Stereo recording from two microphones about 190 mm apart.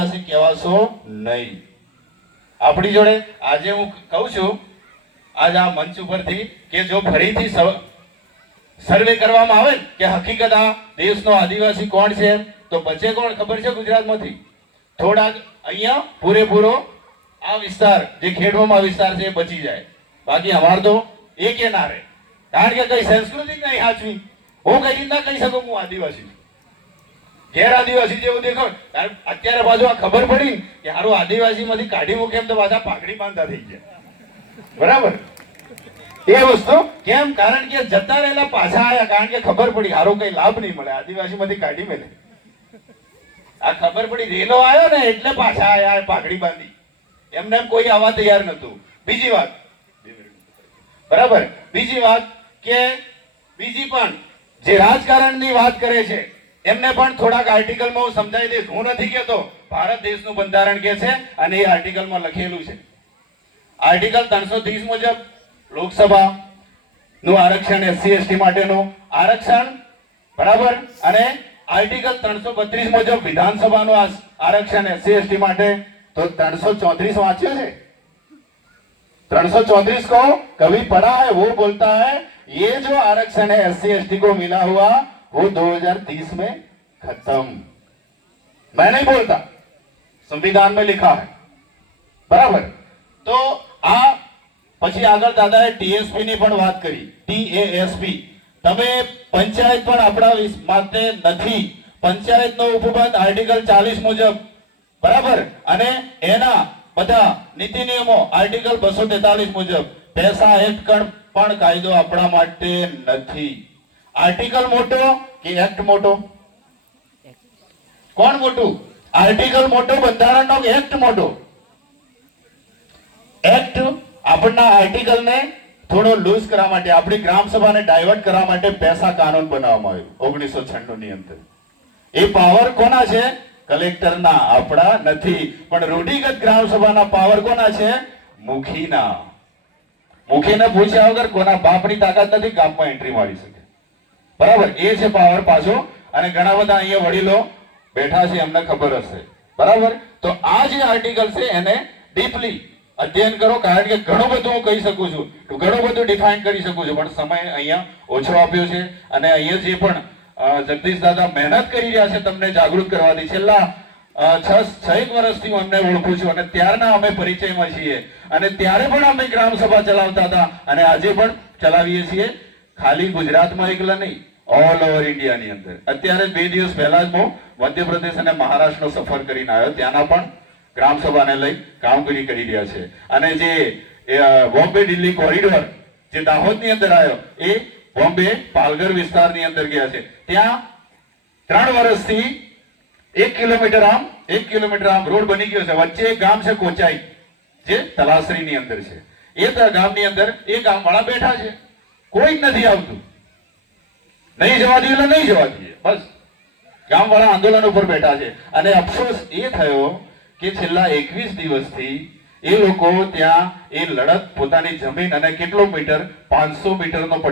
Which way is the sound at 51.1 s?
25° right (ahead or behind).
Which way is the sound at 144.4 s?
35° right (ahead or behind).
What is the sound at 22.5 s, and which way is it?
Speech, 25° right (ahead or behind).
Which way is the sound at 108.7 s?
40° right (ahead or behind).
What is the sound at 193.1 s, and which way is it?
A man's voice, 40° right (ahead or behind).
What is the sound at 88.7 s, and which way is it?
A man's voice, 20° right (ahead or behind).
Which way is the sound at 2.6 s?
35° right (ahead or behind).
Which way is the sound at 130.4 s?
45° right (ahead or behind).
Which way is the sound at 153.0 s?
25° right (ahead or behind).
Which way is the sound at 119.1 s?
45° right (ahead or behind).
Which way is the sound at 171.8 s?
70° right (ahead or behind).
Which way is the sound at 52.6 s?
25° right (ahead or behind).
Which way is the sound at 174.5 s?
40° right (ahead or behind).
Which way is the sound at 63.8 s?
25° right (ahead or behind).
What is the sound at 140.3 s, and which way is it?
Speech, 35° right (ahead or behind).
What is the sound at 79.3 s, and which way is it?
A man's voice, 20° right (ahead or behind).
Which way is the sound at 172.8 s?
40° right (ahead or behind).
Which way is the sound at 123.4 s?
45° right (ahead or behind).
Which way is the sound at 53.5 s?
25° right (ahead or behind).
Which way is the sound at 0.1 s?
40° right (ahead or behind).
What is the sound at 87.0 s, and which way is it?
A man's voice, 20° right (ahead or behind).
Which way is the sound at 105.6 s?
40° right (ahead or behind).